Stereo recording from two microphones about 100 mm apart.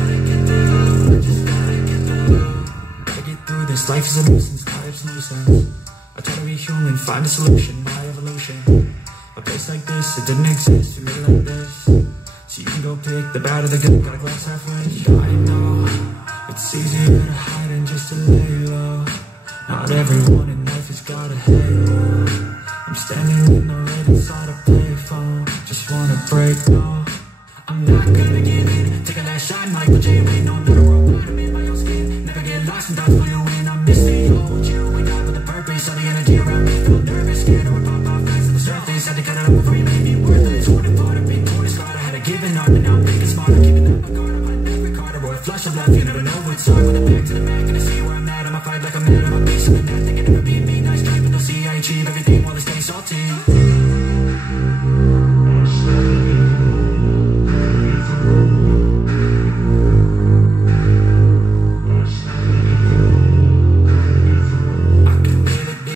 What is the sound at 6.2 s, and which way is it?
Speech, 35° left (ahead or behind).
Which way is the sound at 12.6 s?
30° left (ahead or behind).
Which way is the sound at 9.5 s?
25° left (ahead or behind).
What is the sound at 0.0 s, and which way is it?
Music, 30° left (ahead or behind).